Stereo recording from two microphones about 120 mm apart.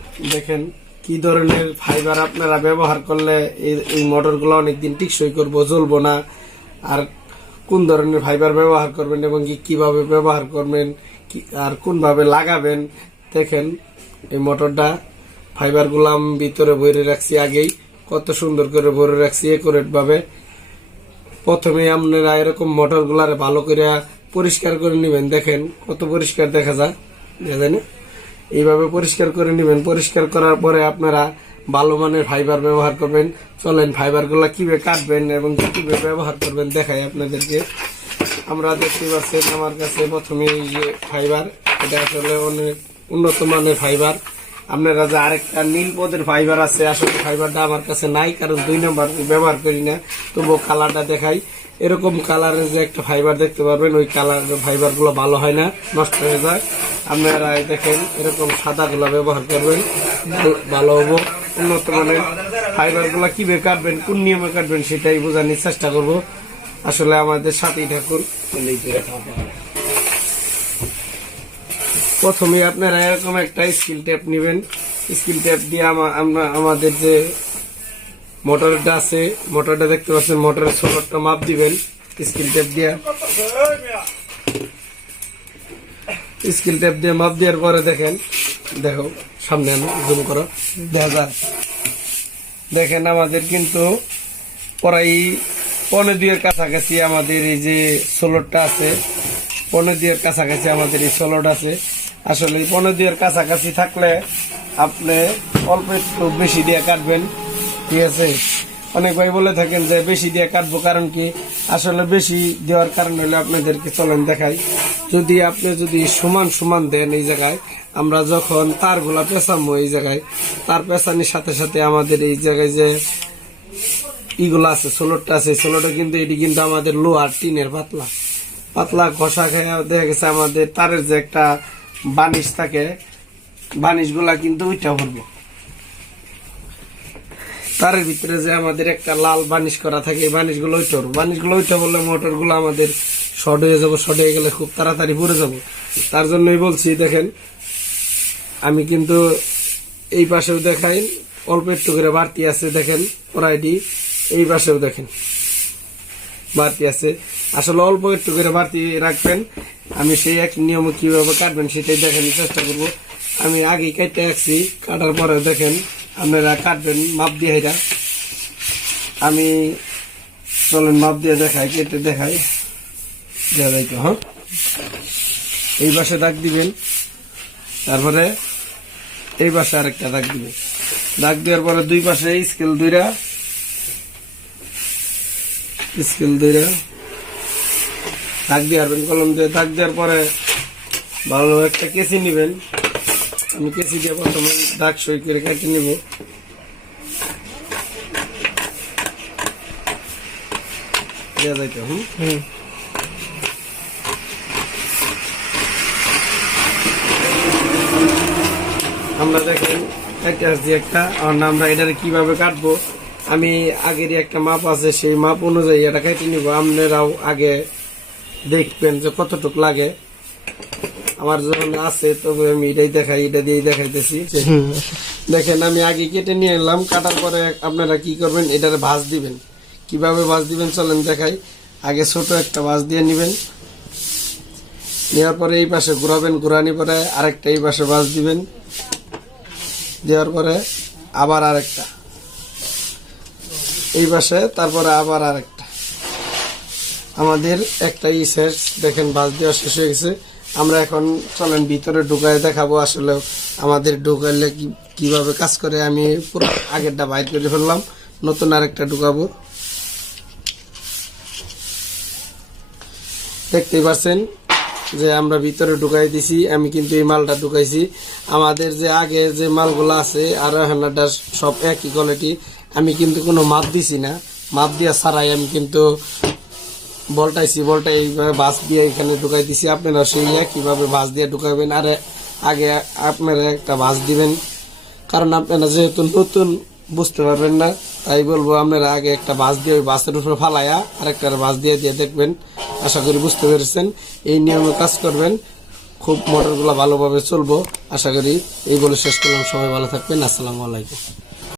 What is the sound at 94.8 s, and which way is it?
Speech, 75° right (ahead or behind).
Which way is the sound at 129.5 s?
55° right (ahead or behind).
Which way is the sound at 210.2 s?
35° right (ahead or behind).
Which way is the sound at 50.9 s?
45° right (ahead or behind).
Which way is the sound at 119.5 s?
50° right (ahead or behind).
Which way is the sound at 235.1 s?
45° right (ahead or behind).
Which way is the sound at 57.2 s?
15° right (ahead or behind).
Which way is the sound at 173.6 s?
45° right (ahead or behind).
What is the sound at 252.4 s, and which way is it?
Speech, 35° right (ahead or behind).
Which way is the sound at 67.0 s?
35° right (ahead or behind).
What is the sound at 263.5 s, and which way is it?
Speech, 35° right (ahead or behind).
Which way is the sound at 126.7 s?
65° right (ahead or behind).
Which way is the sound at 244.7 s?
30° right (ahead or behind).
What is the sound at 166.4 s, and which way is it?
Snake, 30° right (ahead or behind).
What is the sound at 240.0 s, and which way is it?
Speech, 40° right (ahead or behind).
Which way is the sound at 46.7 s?
40° right (ahead or behind).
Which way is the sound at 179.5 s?
55° right (ahead or behind).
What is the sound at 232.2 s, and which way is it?
Speech, 5° right (ahead or behind).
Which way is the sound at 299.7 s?
55° right (ahead or behind).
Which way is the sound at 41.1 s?
65° right (ahead or behind).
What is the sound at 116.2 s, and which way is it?
Speech, 55° right (ahead or behind).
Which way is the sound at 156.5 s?
50° right (ahead or behind).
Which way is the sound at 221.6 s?
40° right (ahead or behind).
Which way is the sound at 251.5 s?
Centre (ahead or behind).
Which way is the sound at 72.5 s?
40° right (ahead or behind).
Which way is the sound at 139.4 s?
40° right (ahead or behind).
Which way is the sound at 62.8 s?
30° right (ahead or behind).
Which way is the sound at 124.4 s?
50° right (ahead or behind).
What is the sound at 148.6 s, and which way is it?
Speech, 40° right (ahead or behind).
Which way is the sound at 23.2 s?
50° right (ahead or behind).